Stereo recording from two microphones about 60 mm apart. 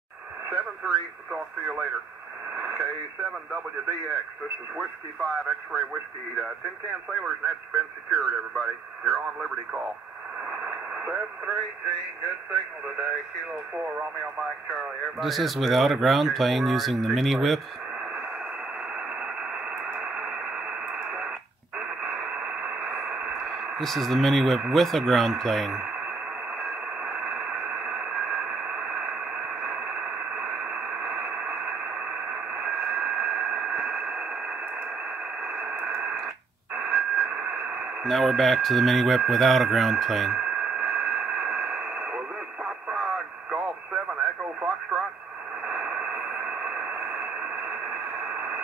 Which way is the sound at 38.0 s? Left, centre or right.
Centre.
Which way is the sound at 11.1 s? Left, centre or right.
Centre.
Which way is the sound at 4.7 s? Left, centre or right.
Centre.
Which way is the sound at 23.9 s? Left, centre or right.
Centre.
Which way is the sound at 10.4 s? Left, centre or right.
Centre.